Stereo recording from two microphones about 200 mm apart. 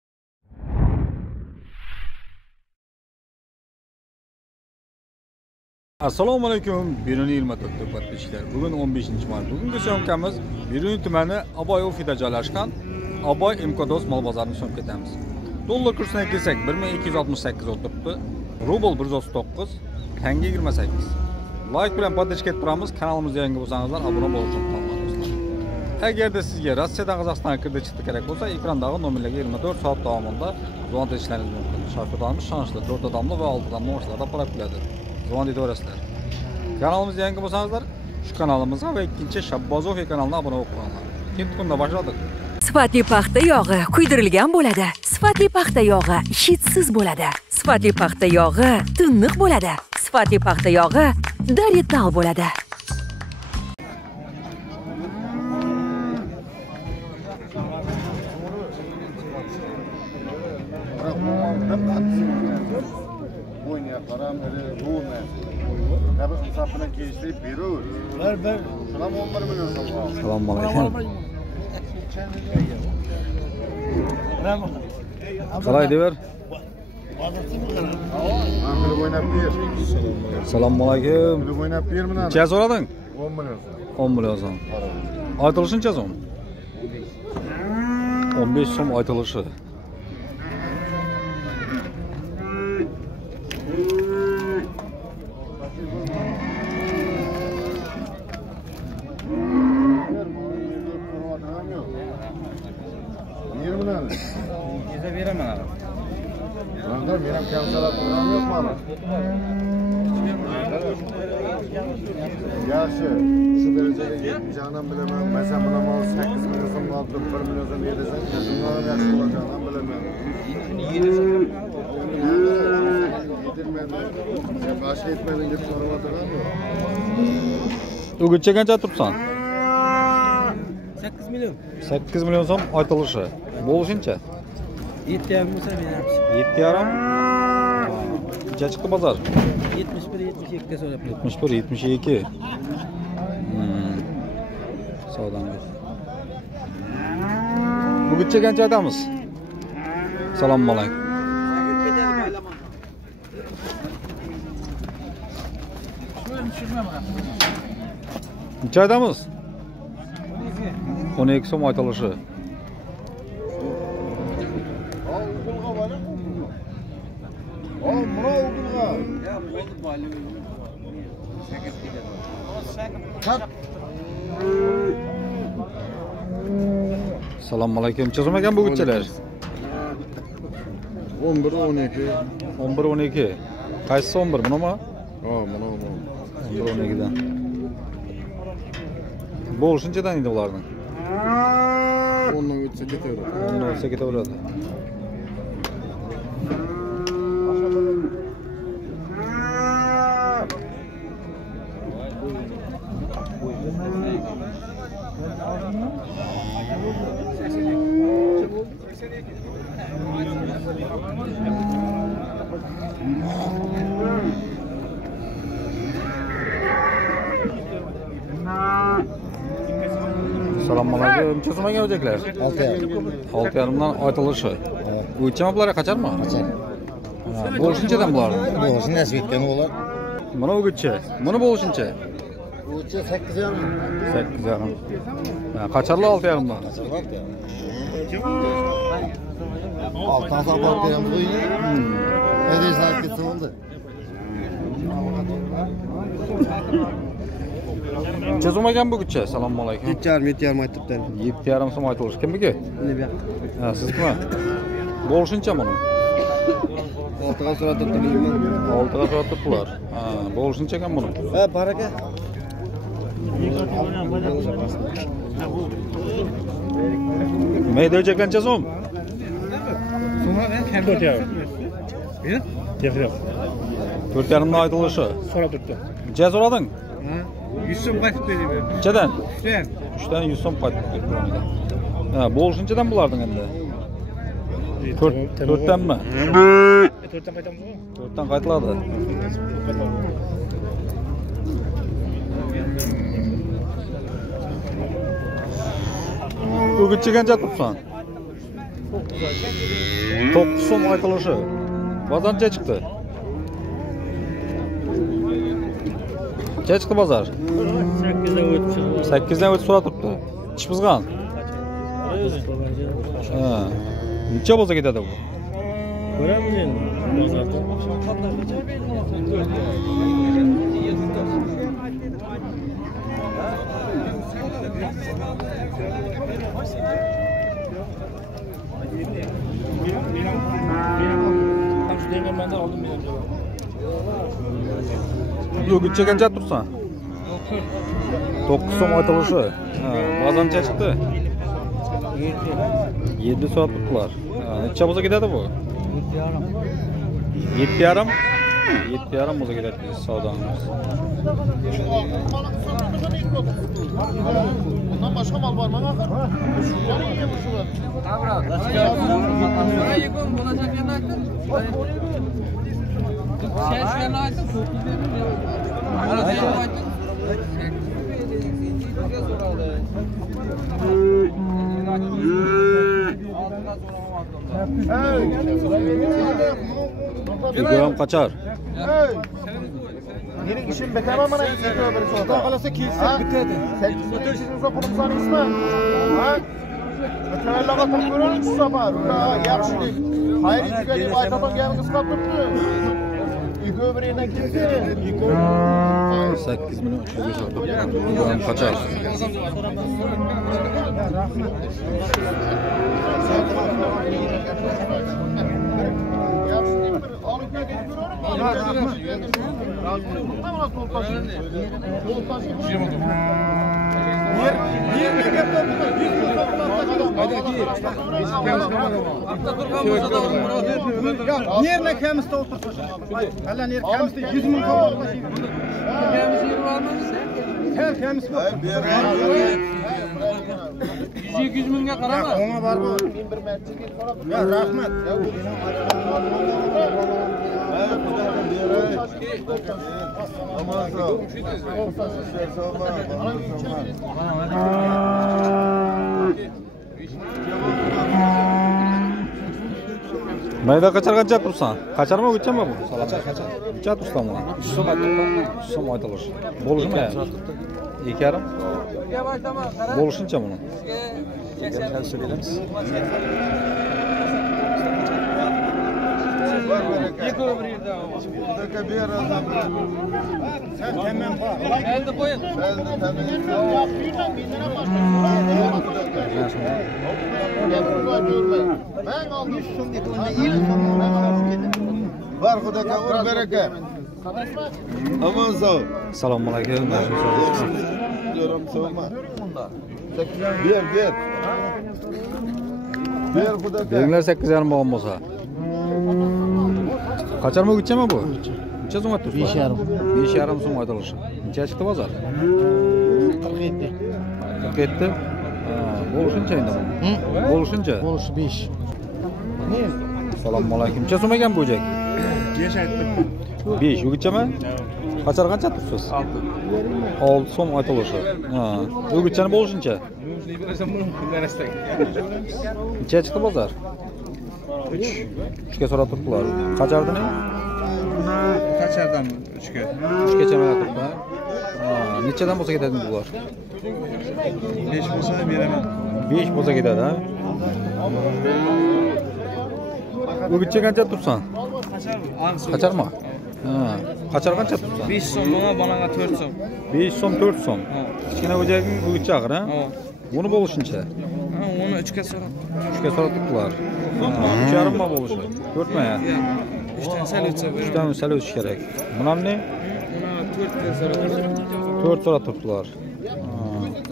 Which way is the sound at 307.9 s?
55° left (ahead or behind).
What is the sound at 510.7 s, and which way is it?
Speech, 10° left (ahead or behind).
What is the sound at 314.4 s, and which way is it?
Speech, 5° left (ahead or behind).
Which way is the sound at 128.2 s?
5° left (ahead or behind).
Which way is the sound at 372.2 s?
60° right (ahead or behind).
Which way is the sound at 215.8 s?
60° right (ahead or behind).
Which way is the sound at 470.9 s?
Centre (ahead or behind).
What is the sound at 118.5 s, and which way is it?
Speech, 60° right (ahead or behind).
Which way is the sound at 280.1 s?
Centre (ahead or behind).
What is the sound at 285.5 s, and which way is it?
A man's voice, 10° left (ahead or behind).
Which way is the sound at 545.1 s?
60° left (ahead or behind).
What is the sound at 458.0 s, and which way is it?
A man's voice, 5° right (ahead or behind).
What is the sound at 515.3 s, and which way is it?
Speech, 15° left (ahead or behind).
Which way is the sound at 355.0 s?
Centre (ahead or behind).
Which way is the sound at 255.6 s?
20° right (ahead or behind).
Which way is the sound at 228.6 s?
55° left (ahead or behind).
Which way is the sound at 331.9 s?
45° left (ahead or behind).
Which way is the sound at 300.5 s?
Centre (ahead or behind).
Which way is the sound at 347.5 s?
60° right (ahead or behind).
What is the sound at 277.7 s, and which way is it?
Speech, 55° left (ahead or behind).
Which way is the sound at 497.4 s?
5° left (ahead or behind).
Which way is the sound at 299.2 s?
50° right (ahead or behind).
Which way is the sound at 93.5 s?
45° right (ahead or behind).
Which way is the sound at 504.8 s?
5° right (ahead or behind).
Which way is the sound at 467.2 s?
5° left (ahead or behind).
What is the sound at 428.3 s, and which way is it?
Speech, 15° right (ahead or behind).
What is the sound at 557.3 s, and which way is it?
Speech, 55° left (ahead or behind).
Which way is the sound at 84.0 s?
5° right (ahead or behind).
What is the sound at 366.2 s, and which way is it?
Speech, 15° right (ahead or behind).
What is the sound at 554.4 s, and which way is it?
Speech, 20° left (ahead or behind).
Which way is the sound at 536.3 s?
Centre (ahead or behind).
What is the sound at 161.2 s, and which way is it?
Speech, 5° left (ahead or behind).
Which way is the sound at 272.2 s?
55° left (ahead or behind).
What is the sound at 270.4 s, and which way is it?
Speech, 60° left (ahead or behind).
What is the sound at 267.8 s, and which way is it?
Speech, 5° left (ahead or behind).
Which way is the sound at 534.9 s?
60° left (ahead or behind).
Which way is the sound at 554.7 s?
5° left (ahead or behind).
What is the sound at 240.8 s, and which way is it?
Livestock, 50° right (ahead or behind).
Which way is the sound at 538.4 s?
60° right (ahead or behind).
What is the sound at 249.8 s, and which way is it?
Speech, 55° left (ahead or behind).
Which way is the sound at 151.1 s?
60° left (ahead or behind).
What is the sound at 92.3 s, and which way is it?
Cattle, 60° right (ahead or behind).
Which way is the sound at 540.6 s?
10° right (ahead or behind).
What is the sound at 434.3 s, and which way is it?
Speech, centre (ahead or behind).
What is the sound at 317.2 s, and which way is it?
Speech, 60° left (ahead or behind).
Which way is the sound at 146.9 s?
45° right (ahead or behind).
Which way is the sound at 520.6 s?
50° right (ahead or behind).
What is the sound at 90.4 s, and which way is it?
Sheep, 60° right (ahead or behind).